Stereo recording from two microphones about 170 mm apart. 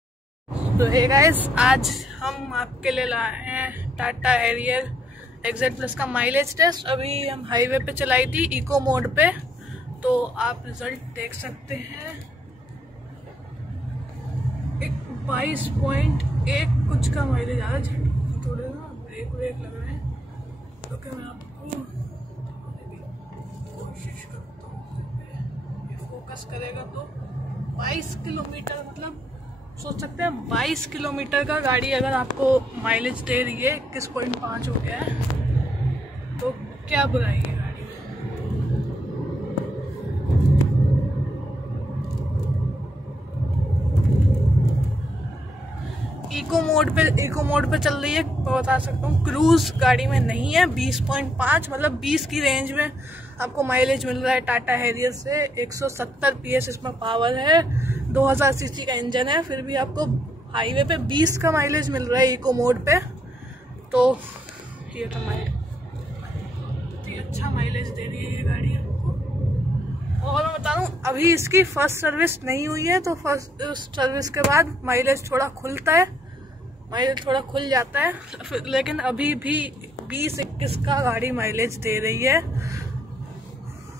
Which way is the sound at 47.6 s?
Centre (ahead or behind).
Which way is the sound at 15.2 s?
10° right (ahead or behind).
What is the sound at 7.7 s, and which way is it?
A woman's voice, 10° right (ahead or behind).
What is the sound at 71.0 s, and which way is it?
A woman's voice, 15° right (ahead or behind).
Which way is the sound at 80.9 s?
15° right (ahead or behind).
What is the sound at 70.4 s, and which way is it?
A man's voice, 5° right (ahead or behind).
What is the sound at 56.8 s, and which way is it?
A woman's voice, 25° right (ahead or behind).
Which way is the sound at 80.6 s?
35° right (ahead or behind).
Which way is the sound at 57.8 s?
15° right (ahead or behind).